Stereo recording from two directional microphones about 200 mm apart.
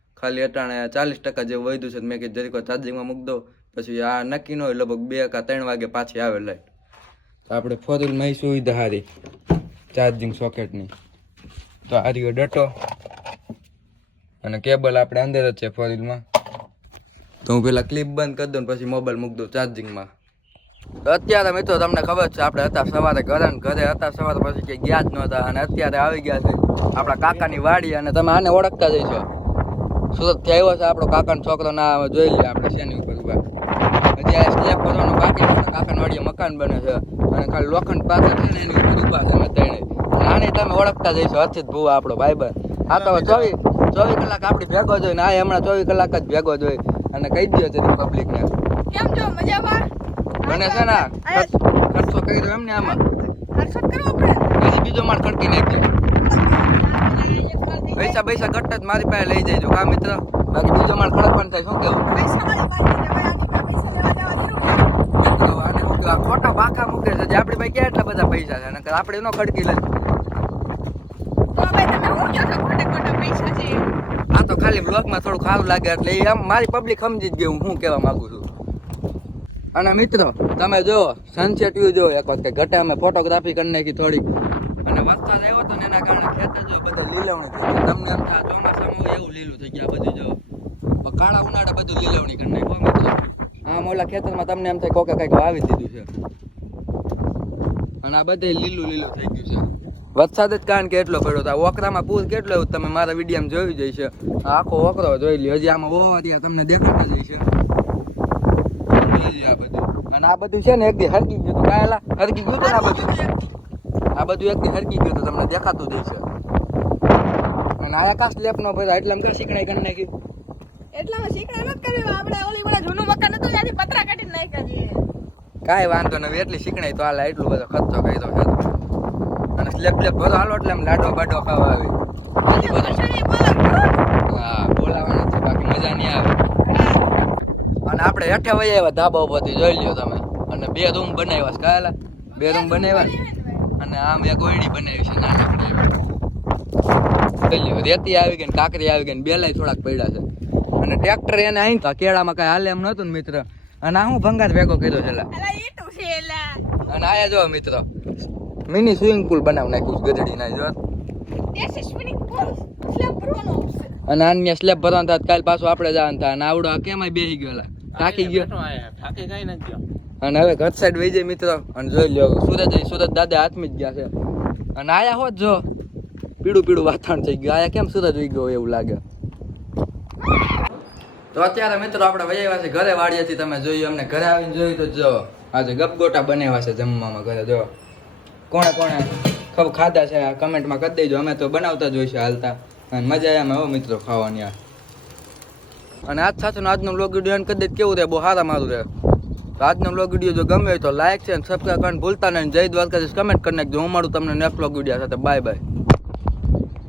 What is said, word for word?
ખાલી અટાણે ચાલીસ ટકા જેવું વધ્યું છે. મેં કીધું જરીક ચાર્જિંગમાં મૂકી દો, પછી આ નક્કી ન હોય લગભગ બે કા ત્રણ વાગે પાછી આવે લાઈટ. તો આપણે ફોર વ્હીલમાં સુવિધા સારી ચાર્જિંગ સોકેટની. તો આ રહ્યો ડટો અને કેબલ આપણે અંદર જ છે ફોર વ્હીલમાં. તો હું પેલા ક્લિપ બંધ કરી દઉં પછી મોબાઈલ મૂકી દઉં ચાર્જિંગમાં. તો અત્યારે મિત્રો તમને ખબર છે આપણે હતા સવારે ઘરે ઘરે હતા સવારે પછી કે ગયા જ નહોતા, અને અત્યારે આવી ગયા છે આપણા કાકાની વાડી. અને તમે આને ઓળખતા જઈશો, સુરતથી આવ્યો છે આપણો કાકાનો છોકરો. ના જોઈ લઈએ આપણે શેની ઉપર ઉભા. હજી આ સ્લેબ કરવાનું બાકી છે, કાકાની વાડીએ મકાન બને છે અને ખાલી લોખંડ પાછળ છે ને એની ઉપર ઉભા છે. અને તેને આને તમે ઓળખતા જઈશો, હર્ષિત ભુવા આપણો ભાઈબંધ. આ તો ચોવીસ ચોવીસ કલાક આપણી ભેગો જોઈ ને આ હમણાં ચોવીસ કલાક જ ભેગો જોઈ. અને કહી દો છે પબ્લિકને કેમ છો મજામાં બને છે ને ખર્ચો કરી દો એમને આમાં હજી બીજો માળ ખડકી નાખજો. પૈસા પૈસા ઘટ જ મારી પાસે લઈ જઈજો કા મિત્ર, બાકી બીજો માળ ખડકવાનું થાય. શું કેવું ખોટા બાકા મૂકે છે આપણી પાસે ક્યાં એટલા બધા પૈસા છે, અને આપણે એનો ખડકી લઈ. આ તો ખાલી બ્લોગમાં થોડું ખારું લાગે એટલે આમ મારી પબ્લિક સમજી જ ગયું હું કહેવા માંગુ છું. અને મિત્રો તમે જો સનસેટ વ્યૂ જો એક વખતે ઘટે અમે ફોટોગ્રાફી કરી નાખી થોડીક, અને વરસાદ આવ્યો હતો ને એના કારણે ખેતર જો બધા લીલવણી થઈ ગઈ. તમને એમ થાય ચોમાસામાં એવું લીલું થઈ ગયા બધું, જો કાળા ઉનાળે બધું લીલવણી કરી નાખ્યું મિત્રો. આમ ઓલા ખેતરમાં તમને એમ થાય કોકે કંઈક વાવી દીધું છે, અને આ બધે લીલું લીલું થઈ ગયું છે. વરસાદ જ કારણ કે એટલો પડ્યો હતો. ઓકરામાં પૂર કેટલો એવું તમે મારા વિડીયોમાં જોઈ જઈશે. આખો ઓકરો જોઈ લ્યો, હજી આમાં ઓવા ત્યાં તમને દેખાતા જઈશે. આ બધું અને આ બધું છે ને એક દી હરકી ગયું હતું, કાયલા હરકી ગયું હતું ને આ બધું આ બધું એક દી હરકી ગયું હતું તમને દેખાતું જઈશે. અને આ આકાશ લેપ નો ભર્યા એટલામાં કઈ શીકણાઈ કરી નાખી, એટલામાં શીકણાઈ મત કરી. આપણે ઓલી વડા જૂનું મકાન હતું ત્યાંથી પતરા કાઢીને નાખ્યા છે. કાંઈ વાંધો નહીં, એટલી શીકણાઈ તો હાલે, એટલું બધો ખર્ચો કર્યો છે. અને સ્લેપ સ્લેપ ભરો હાલો એટલે આમ લાડો બાડો ખાવા આવી. હા બોલાવાનું છે, બાકી મજા નહીં આવે. અને આપણે હેઠે વહી આવ્યા ધાબા ઉપરથી જોઈ લ્યો તમે. અને બે રૂમ બનાવ્યા છે કાયલા, બે રૂમ બનાવ્યા અને આમ એક ઓયડી બનાવી છે નાનકડી. રેતી આવી ગઈ ને કાંકરી આવી ગઈ ને બેલાય થોડાક પડ્યા છે. અને ટ્રેક્ટર એને અહીં કેળામાં કઈ હાલે એમ નતું ને મિત્ર. અને આ હું ભંગાર ભેગો કર્યો છે. અને આયા જો મિત્રો મિની સ્વિમિંગ પૂલ બનાવી નાખ્યું ગધડી ના જો. અને આની સ્લેબ ભરવાનું થાય કાલ પાછું આપણે જવાનું થાય. અને આવડો કેમ બેસી ગયો થાકી ગયો થાકી કઈ નથી ગયો. અને હવે ઘર સાઈડ વહી જાય મિત્રો. અને જોઈ લ્યો સુરજ સુરજ દાદા હાથમી જ ગયા છે. અને આયા હોત જો પીળું પીળું વાતાવરણ થઈ ગયું. આયા કેમ સુરજ વહી ગયો એવું લાગે. તો અત્યારે મિત્રો આપણે વહી આવ્યા છે ઘરે વાડીએથી. તમે જોયું અમને ઘરે આવીને જોયું તો જો આજે ગપગોટા બનાવ્યા છે જમવામાં ઘરે. જો કોણે કોણે ખબ ખાધા છે કમેન્ટમાં કરી દેજો. અમે તો બનાવતા જ હોય છે હાલતા, અને મજા આવે હો મિત્રો ખાવાની. આ અને આજ સાથે આજનો બ્લોગ વિડીયો એન્ડ કરી દે. કેવું રહે? બહુ સારા મારું રહે. તો આજનો બ્લોગ વિડીયો જો ગમે હોય તો લાઈક છે અને સબસ્ક્રાઈબ કરવાનું ભૂલતા નહીં. જય દ્વારકાધીશ કમેન્ટ કરી નાખજો. હું મળું તમને નેક્સ્ટ બ્લોગ વિડીયો સાથે. Bye bye.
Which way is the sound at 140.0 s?
Centre (ahead or behind).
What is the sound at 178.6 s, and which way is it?
Speech, 15° right (ahead or behind).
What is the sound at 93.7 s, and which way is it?
Speech, 5° left (ahead or behind).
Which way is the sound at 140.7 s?
Centre (ahead or behind).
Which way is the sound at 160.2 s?
10° right (ahead or behind).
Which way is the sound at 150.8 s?
10° right (ahead or behind).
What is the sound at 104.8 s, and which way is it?
Speech, 20° left (ahead or behind).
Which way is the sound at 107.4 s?
5° left (ahead or behind).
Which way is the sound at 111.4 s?
Centre (ahead or behind).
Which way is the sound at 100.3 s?
5° left (ahead or behind).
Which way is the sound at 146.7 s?
10° right (ahead or behind).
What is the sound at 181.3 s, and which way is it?
Speech, 5° left (ahead or behind).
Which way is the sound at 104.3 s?
10° right (ahead or behind).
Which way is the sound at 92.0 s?
5° left (ahead or behind).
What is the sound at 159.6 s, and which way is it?
Speech, 20° left (ahead or behind).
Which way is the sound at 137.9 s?
5° left (ahead or behind).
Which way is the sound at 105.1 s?
5° right (ahead or behind).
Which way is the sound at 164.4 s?
Centre (ahead or behind).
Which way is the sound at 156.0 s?
Centre (ahead or behind).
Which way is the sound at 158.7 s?
15° right (ahead or behind).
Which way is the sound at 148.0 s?
15° right (ahead or behind).